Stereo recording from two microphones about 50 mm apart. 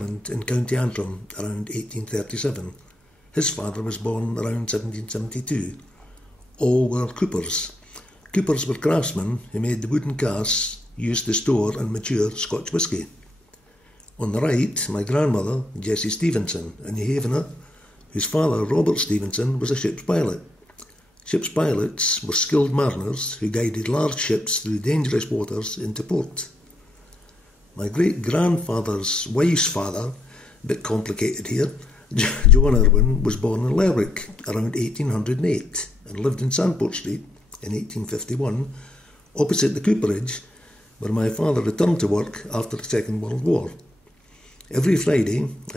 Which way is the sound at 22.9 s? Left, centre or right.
Centre.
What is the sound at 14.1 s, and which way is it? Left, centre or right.
Speech, left.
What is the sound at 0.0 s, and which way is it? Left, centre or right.
Speech, centre.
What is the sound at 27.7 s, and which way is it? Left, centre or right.
Speech, centre.